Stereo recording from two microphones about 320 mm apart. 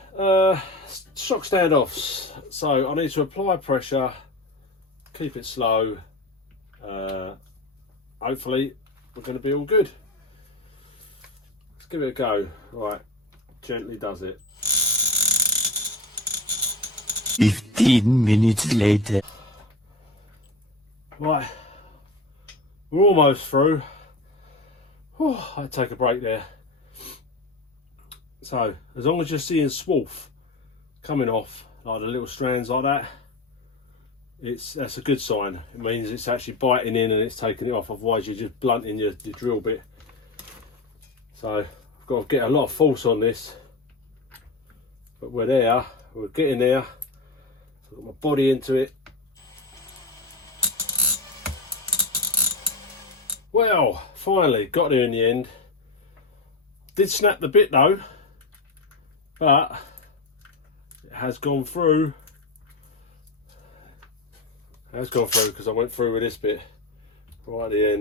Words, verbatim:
Uh, shock standoffs. So I need to apply pressure, keep it slow. Uh, hopefully we're going to be all good. Let's give it a go. Right, gently does it. Fifteen minutes later. Right, we're almost through. Oh, I'd take a break there. So, as long as you're seeing swoof coming off, like the little strands like that, it's that's a good sign. It means it's actually biting in and it's taking it off, otherwise you're just blunting your, your drill bit. So, I've got to get a lot of force on this, but we're there, we're getting there. I've got my body into it. Well, finally got there in the end. Did snap the bit though, but it has gone through. It has gone through because I went through with this bit right at the end.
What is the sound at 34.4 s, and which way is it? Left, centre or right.
Speech, centre.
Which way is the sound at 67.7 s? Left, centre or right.
Centre.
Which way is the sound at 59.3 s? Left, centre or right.
Left.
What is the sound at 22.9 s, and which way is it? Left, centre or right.
Speech, centre.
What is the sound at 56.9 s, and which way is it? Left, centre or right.
Speech, left.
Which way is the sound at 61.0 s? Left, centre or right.
Left.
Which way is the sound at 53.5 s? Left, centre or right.
Centre.